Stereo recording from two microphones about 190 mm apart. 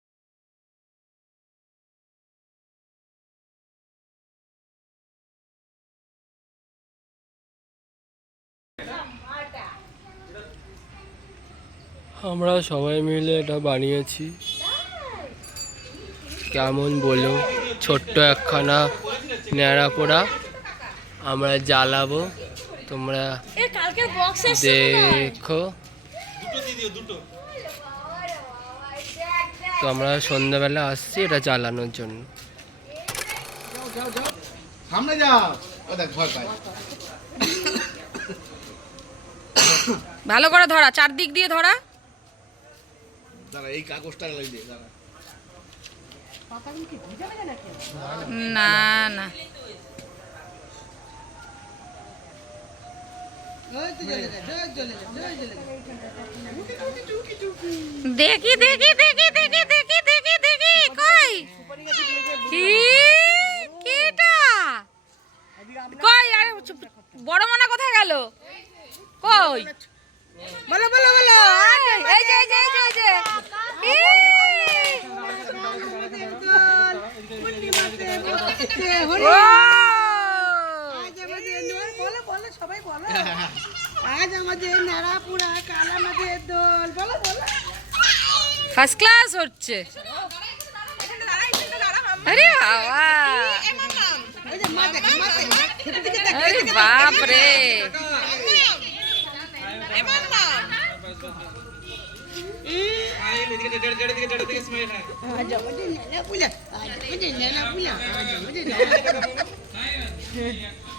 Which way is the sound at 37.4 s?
65° left (ahead or behind).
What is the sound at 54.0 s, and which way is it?
Speech, 65° left (ahead or behind).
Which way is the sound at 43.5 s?
55° left (ahead or behind).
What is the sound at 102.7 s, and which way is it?
Speech, 60° left (ahead or behind).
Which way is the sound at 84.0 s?
60° left (ahead or behind).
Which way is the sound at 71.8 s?
15° right (ahead or behind).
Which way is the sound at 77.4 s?
65° left (ahead or behind).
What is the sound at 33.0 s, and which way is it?
Cash register, centre (ahead or behind).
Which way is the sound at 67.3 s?
5° left (ahead or behind).